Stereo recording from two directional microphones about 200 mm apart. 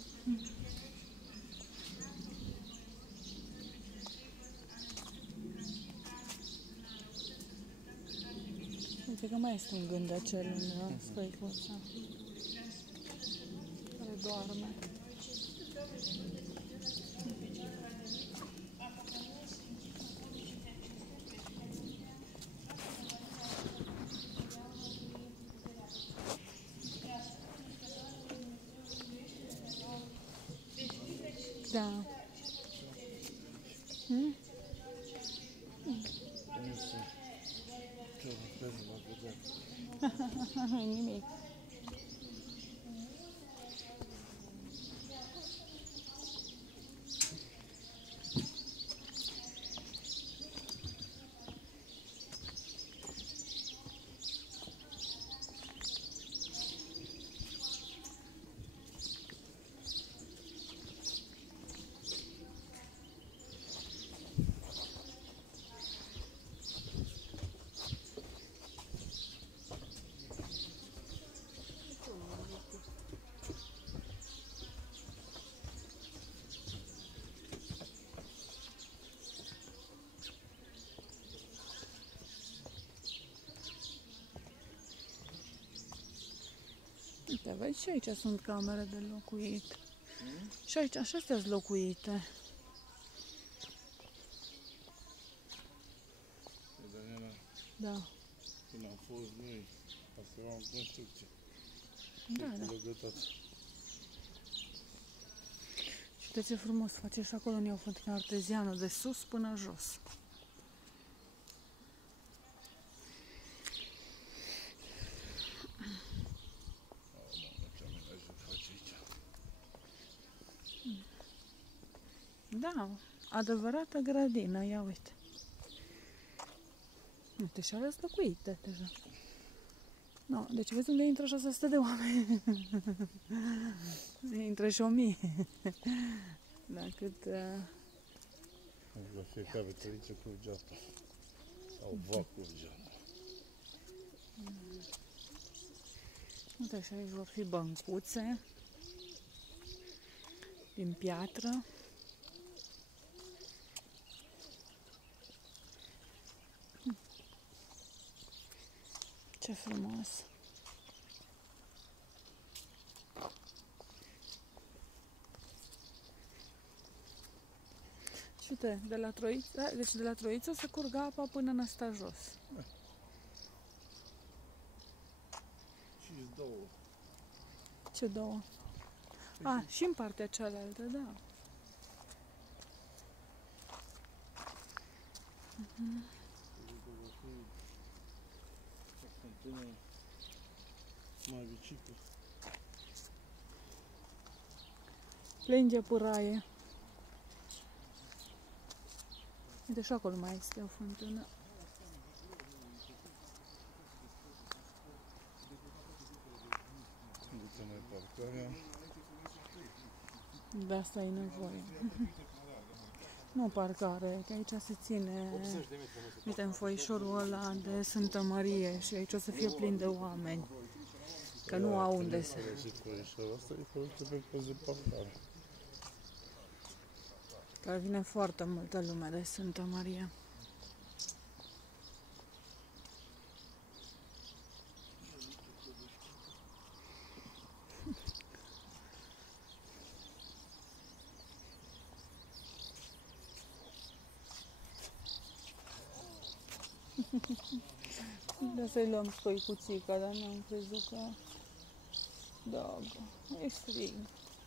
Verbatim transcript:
Uite că mai este un gândacel în spăicul ăsta care doarme. Da. Hmm? Nimic. Uite, vezi, și aici sunt camere de locuit. Mm? Și aici, așa sunt locuite. Da. Când am fost noi, asta era în construcție. Da, da. Și uite ce frumos face și acolo Neo Fântâna Arteziană, de sus până jos. Da, adevărată grădină, ia uite. Uite, și alea locuite deja. No, deci vezi unde intră șase sute de oameni. Intră și o mie. Da, cât... Uh... La fiecare trăiță cu geata. Sau vac cu geata. Uite, și aici vor fi băncuțe din piatră. Ce frumos! Și uite, de la Troiță, deci de la Troiță se curgă apa până în asta jos. Da. Și două. Ce două? Păi A, și în partea cealaltă, da. Uh-huh. Mai biciclă. Plânge puraie. Uite, și acolo mai este o fântână. Uite mai parcarea. De asta ai nevoie. Nu parcare, că aici se ține, uite, în foișorul ăla de Sfântă Marie și aici o să fie plin de oameni, că nu au unde să... Asta e folosit pe post de parcare. Că vine foarte multă lume de Sfântă Marie. Da, să-i luăm spăicuțica, dar n-am crezut că... Da, e frig.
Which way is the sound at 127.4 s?
20° right (ahead or behind).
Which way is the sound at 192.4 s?
10° right (ahead or behind).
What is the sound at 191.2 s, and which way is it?
Speech, 25° right (ahead or behind).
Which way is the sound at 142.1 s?
45° right (ahead or behind).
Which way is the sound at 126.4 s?
15° left (ahead or behind).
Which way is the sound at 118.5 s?
50° right (ahead or behind).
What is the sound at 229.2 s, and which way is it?
Speech, centre (ahead or behind).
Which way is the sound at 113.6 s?
15° right (ahead or behind).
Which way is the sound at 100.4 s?
50° right (ahead or behind).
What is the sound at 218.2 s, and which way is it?
Speech, 10° right (ahead or behind).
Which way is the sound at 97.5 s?
20° right (ahead or behind).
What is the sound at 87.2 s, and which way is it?
Speech, 25° right (ahead or behind).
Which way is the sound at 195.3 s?
20° right (ahead or behind).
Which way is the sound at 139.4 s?
45° right (ahead or behind).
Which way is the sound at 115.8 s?
Centre (ahead or behind).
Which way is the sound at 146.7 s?
15° right (ahead or behind).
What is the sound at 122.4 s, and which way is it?
Speech, centre (ahead or behind).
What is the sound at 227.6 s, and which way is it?
Speech, 10° left (ahead or behind).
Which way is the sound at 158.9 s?
20° left (ahead or behind).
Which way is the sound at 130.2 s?
20° right (ahead or behind).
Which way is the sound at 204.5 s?
15° right (ahead or behind).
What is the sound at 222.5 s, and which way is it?
Speech, 50° right (ahead or behind).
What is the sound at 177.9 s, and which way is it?
Speech, 25° right (ahead or behind).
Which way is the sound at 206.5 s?
15° left (ahead or behind).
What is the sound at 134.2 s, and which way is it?
Speech, 5° right (ahead or behind).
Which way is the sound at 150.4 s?
5° right (ahead or behind).